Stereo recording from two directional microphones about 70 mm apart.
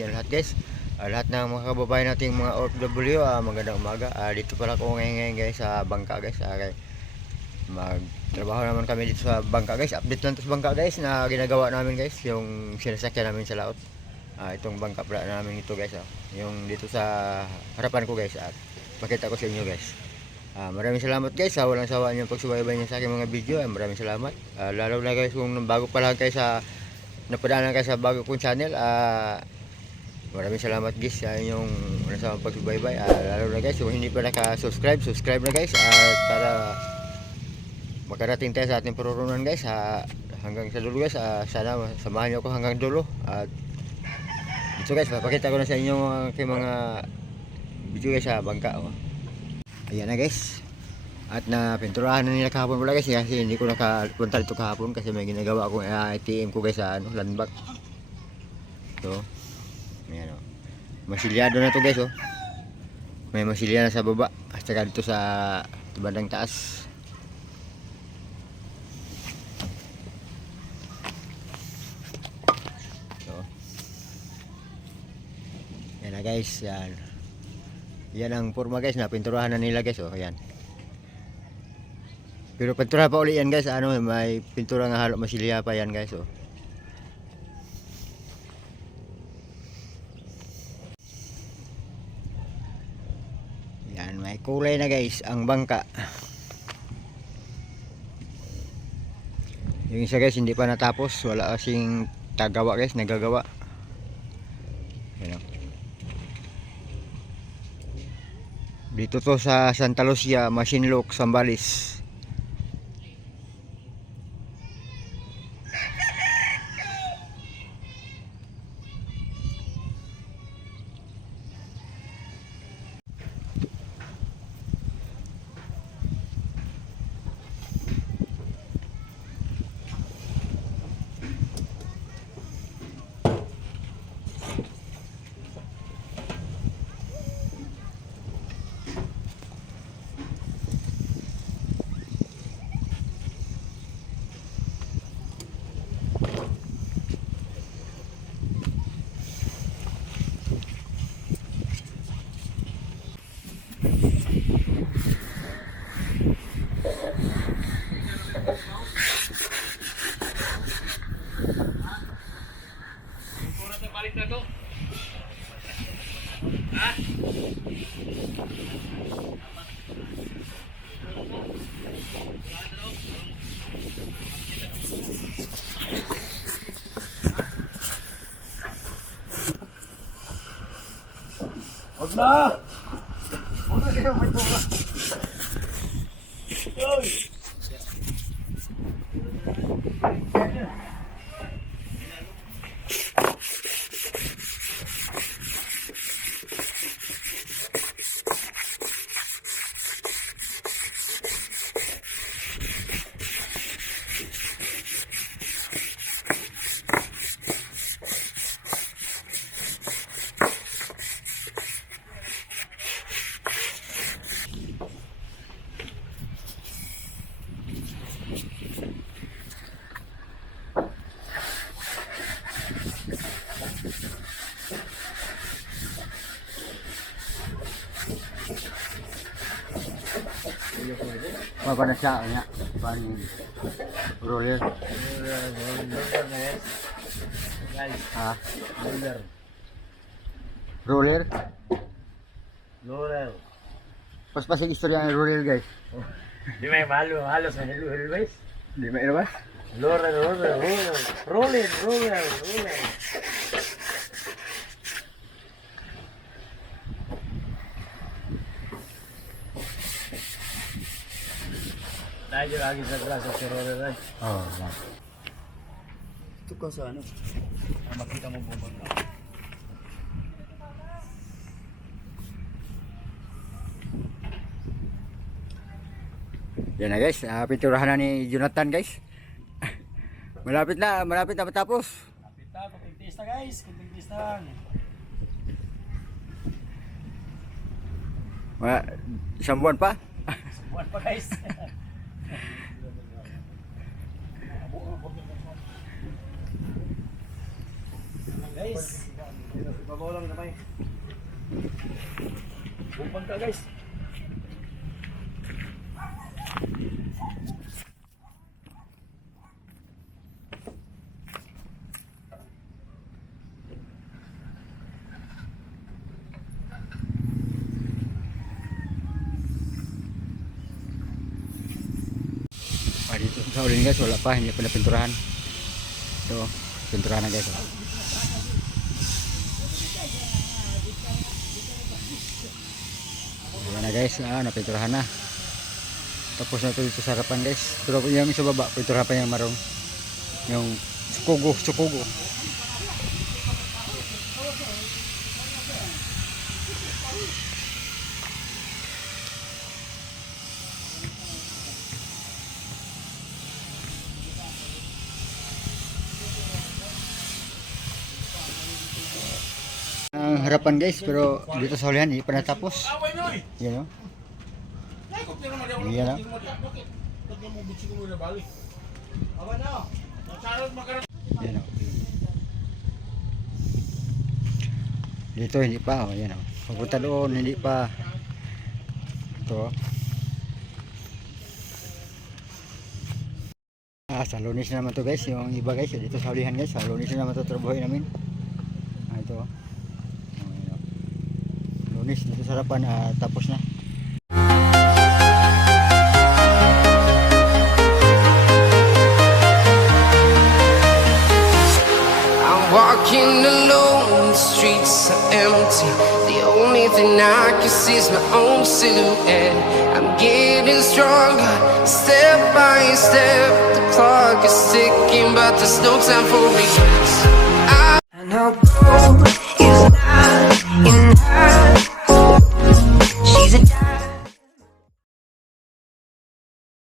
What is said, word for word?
Yan lahat guys, uh, lahat ng mga kababayan nating mga O F W, uh, magandang umaga. Uh, dito pala ako ngayon, ngayon guys sa bangka guys. Uh, okay. Magtrabaho naman kami dito sa bangka guys. Update lang to sa bangka guys na ginagawa namin guys, yung sinasakyan namin sa laot. Uh, itong bangka pala namin ito guys, uh, yung dito sa harapan ko guys, at makita ko sa inyo guys. Uh, maraming salamat guys sa walang sawa nyo pagsubaybay nyo sa aking mga video. Uh, maraming salamat, uh, lalo na guys kung bago pa lang kayo sa napadaanan kayo sa bago kong channel. uh, Maraming salamat guys sa inyong nasawang pagsubaybay. Uh, lalo na guys, kung hindi pa naka-subscribe, subscribe na guys, uh, para makarating tayo sa ating pururunan guys, uh, hanggang sa dulo guys. Uh, sana samahan nyo ako hanggang dulo. At uh, ito guys, papakita ko na sa inyo uh, kay mga video guys sa bangka. Oh. Ayan na guys, at na pinturahan na nila kahapon pala guys, kasi hindi ko nakapunta dito kahapon kasi may ginagawa akong uh, A T M ko guys sa ano, landback. So ayan o, masilyado na to guys oh. May masilya na sa baba at saka dito sa bandang taas. So yan na guys, yan yan ang forma guys na pinturahan na nila guys oh. Ayan, pero pintura pa uli yan guys, ano, may pintura nga halo masilya pa yan guys oh. Yan, may kulay na guys ang bangka. Yung isa guys hindi pa natapos, wala kasing tagawa guys, nagagawa. Yan o. Dito to sa Santa Lucia, Masinloc, Zambales. Balik na to. Ha? Huwag na! Huwag na kayo, may tura. Uy! Apa pada saatnya paling roller ah roller roller roller pas pas istorya ng roller guys di may malo halos na roller guys di may ba roller roller roller roller roller roller tayo lagi sa klase sa roller guys. Oh, yeah. Ito ka sa ano? Makita mo bumaba. Yan na guys, uh, pinturahan na ni Jonathan guys. Malapit na, malapit na matapos. Malapit na, kunting tista guys, kunting tista lang. Mga isang buwan pa? Isang buwan pa guys. Guys, babaw lang naman. Bumpan ka guys. Ah, dito sa uling guys, wala pa, hindi pa na pinturahan. Ito, pinturahan na guys. Ayan na guys, ah, napinturahan na. Tapos na ito dito sa harapan guys. Pero yung sa baba, pinturahan pa yung marong. Yung sukugo, sukugo. Ang harapan guys, pero dito sa hulihan, hindi pa natapos. Yan o. Yan o. Yan o. Dito hindi pa, o yan o. Papunta doon, hindi pa. Ito. Ah, sa Lunes na naman to guys, yung iba guys, dito sa hulihan guys, sa Lunes na naman to trabahoy namin. Ah, ito. Lunes dito sa harapan, uh, tapos na. I'm walking alone, the streets are empty. The only thing I can see is my own silhouette. I'm getting stronger, step by step. The clock is ticking, but there's no time for regrets. I, I know gold is not enough. She's a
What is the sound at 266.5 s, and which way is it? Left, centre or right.
Speech, centre.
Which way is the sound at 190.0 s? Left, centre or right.
Centre.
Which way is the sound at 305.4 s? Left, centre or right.
Right.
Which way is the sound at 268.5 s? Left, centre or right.
Centre.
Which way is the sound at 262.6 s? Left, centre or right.
Centre.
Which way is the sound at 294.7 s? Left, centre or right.
Centre.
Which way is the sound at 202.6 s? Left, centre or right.
Left.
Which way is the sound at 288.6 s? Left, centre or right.
Centre.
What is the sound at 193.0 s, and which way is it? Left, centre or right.
Rub, left.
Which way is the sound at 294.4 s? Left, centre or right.
Centre.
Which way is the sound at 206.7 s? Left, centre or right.
Left.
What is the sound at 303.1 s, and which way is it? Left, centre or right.
Speech, centre.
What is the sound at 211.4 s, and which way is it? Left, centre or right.
Beatboxing, left.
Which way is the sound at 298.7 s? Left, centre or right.
Centre.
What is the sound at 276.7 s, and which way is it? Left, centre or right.
Speech, centre.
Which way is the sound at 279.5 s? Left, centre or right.
Centre.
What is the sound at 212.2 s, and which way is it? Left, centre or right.
Rub, left.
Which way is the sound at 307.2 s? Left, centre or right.
Centre.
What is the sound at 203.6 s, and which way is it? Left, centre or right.
Rub, centre.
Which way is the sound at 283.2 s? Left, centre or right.
Centre.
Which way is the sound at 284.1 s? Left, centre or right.
Centre.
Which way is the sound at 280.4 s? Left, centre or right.
Centre.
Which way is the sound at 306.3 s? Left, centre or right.
Right.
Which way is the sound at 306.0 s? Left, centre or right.
Centre.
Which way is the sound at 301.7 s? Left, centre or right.
Centre.